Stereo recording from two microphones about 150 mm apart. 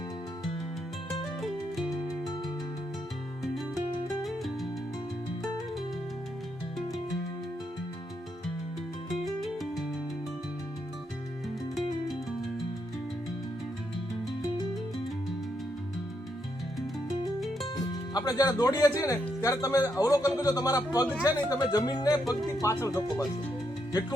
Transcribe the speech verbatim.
આપણે જયારે દોડીએ છીએ ને ત્યારે તમે અવલોકન કરજો, તમારા પગ છે ને તમે જમીનને પગથી પાછળ ધક્કો મારશો. જેટલું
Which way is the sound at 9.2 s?
Centre (ahead or behind).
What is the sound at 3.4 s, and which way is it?
Music, centre (ahead or behind).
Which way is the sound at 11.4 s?
Centre (ahead or behind).